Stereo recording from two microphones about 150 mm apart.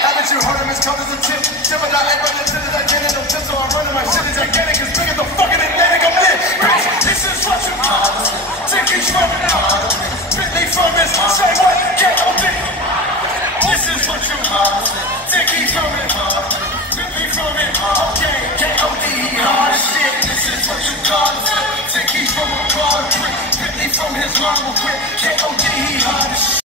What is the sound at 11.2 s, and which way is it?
Music, 15° left (ahead or behind).